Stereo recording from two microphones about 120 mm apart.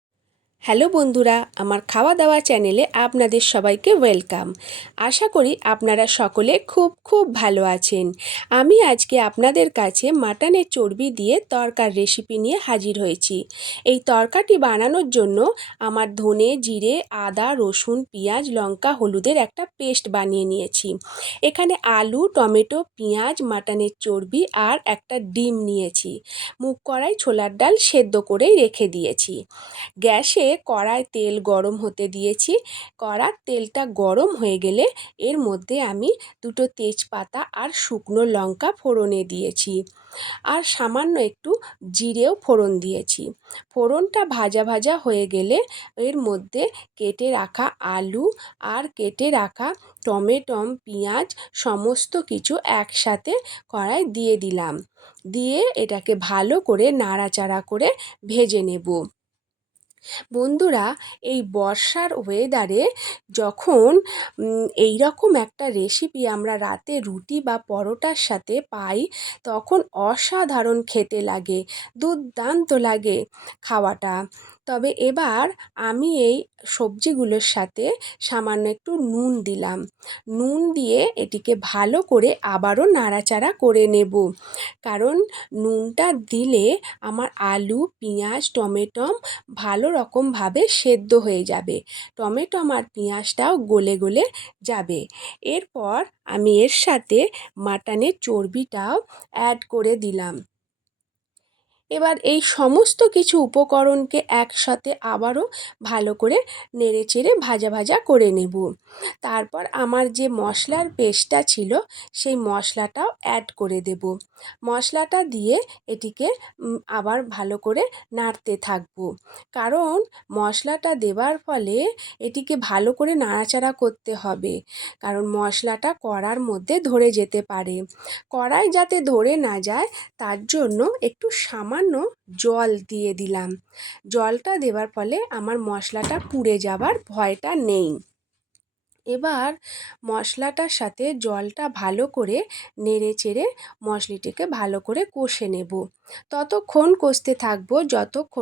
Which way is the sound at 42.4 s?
40° right (ahead or behind).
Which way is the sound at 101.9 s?
40° right (ahead or behind).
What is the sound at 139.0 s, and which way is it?
A woman's voice, 25° right (ahead or behind).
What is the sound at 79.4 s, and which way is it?
A woman's voice, 35° right (ahead or behind).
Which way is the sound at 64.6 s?
40° right (ahead or behind).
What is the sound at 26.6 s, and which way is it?
Speech, 30° right (ahead or behind).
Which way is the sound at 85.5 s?
35° right (ahead or behind).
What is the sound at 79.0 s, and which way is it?
Speech, 20° right (ahead or behind).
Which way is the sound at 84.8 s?
50° right (ahead or behind).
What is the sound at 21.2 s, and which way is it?
Speech, 50° right (ahead or behind).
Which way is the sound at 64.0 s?
35° right (ahead or behind).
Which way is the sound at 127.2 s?
35° right (ahead or behind).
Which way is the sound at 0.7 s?
50° right (ahead or behind).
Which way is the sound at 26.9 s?
45° right (ahead or behind).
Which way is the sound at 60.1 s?
35° right (ahead or behind).